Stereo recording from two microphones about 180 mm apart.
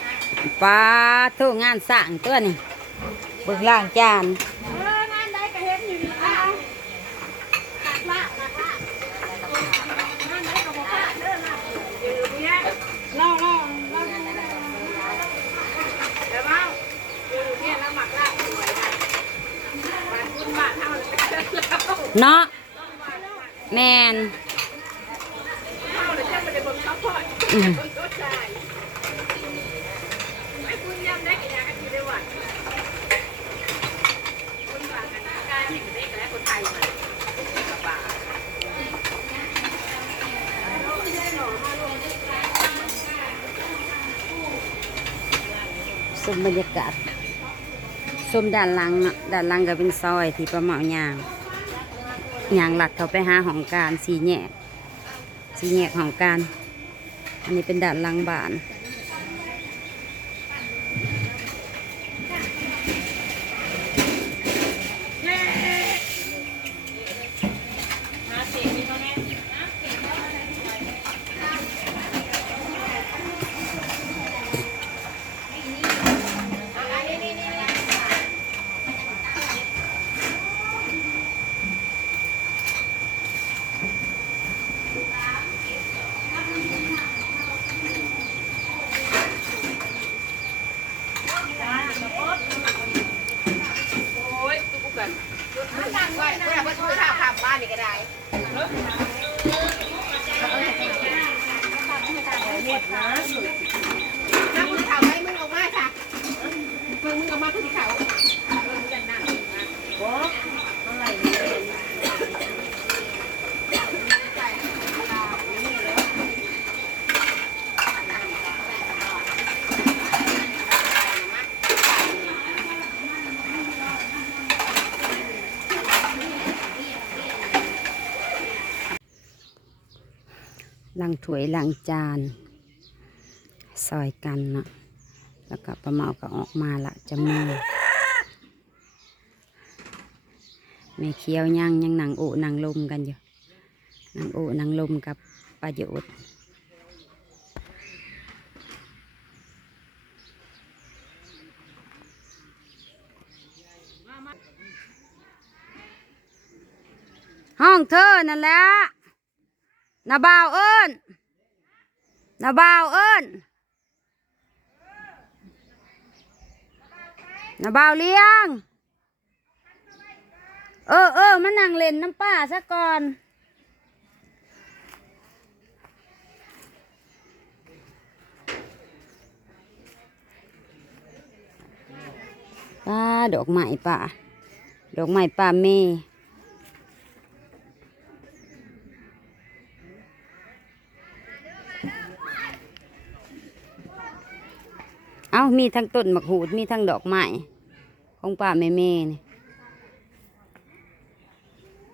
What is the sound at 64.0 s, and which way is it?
Printer, 70° right (ahead or behind).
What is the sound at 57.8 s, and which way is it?
Speech, centre (ahead or behind).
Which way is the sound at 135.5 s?
15° left (ahead or behind).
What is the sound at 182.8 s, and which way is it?
Speech, 30° left (ahead or behind).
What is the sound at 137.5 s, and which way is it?
Chicken, 15° left (ahead or behind).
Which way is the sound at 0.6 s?
5° left (ahead or behind).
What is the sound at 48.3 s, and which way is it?
Speech, 25° left (ahead or behind).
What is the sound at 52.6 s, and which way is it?
Speech, 5° right (ahead or behind).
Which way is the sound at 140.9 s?
5° right (ahead or behind).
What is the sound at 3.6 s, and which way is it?
A woman's voice, 15° left (ahead or behind).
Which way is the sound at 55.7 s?
Centre (ahead or behind).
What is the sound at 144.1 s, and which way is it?
Speech, 5° right (ahead or behind).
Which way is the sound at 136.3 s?
15° left (ahead or behind).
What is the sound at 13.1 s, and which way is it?
Music, 30° right (ahead or behind).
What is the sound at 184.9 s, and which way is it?
Speech, 5° left (ahead or behind).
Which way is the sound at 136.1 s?
5° left (ahead or behind).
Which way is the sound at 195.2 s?
10° left (ahead or behind).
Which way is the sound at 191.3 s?
55° right (ahead or behind).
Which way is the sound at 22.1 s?
30° left (ahead or behind).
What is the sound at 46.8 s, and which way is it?
Speech, 20° left (ahead or behind).